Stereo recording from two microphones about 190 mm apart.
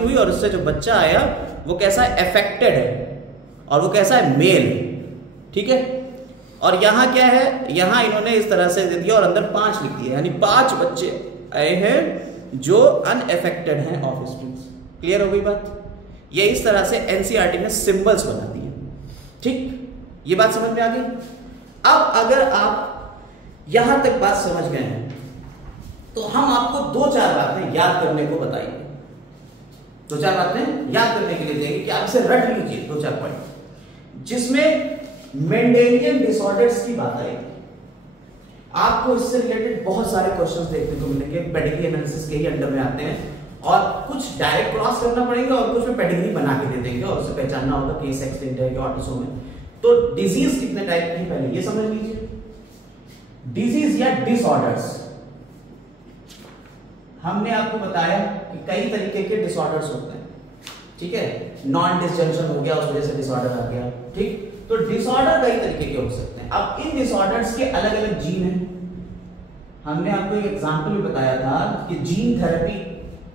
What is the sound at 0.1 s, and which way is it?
A woman's voice, 80° right.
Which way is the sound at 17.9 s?
90° right.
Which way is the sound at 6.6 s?
80° right.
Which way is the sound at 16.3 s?
80° right.